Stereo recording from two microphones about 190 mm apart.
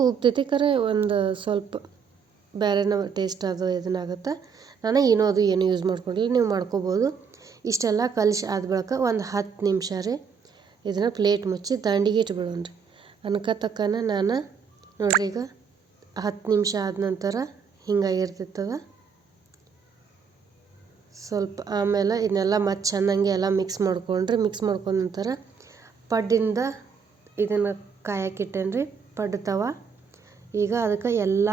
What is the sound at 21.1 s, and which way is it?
A woman's voice, 20° right (ahead or behind).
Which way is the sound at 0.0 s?
25° right (ahead or behind).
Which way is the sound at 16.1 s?
20° right (ahead or behind).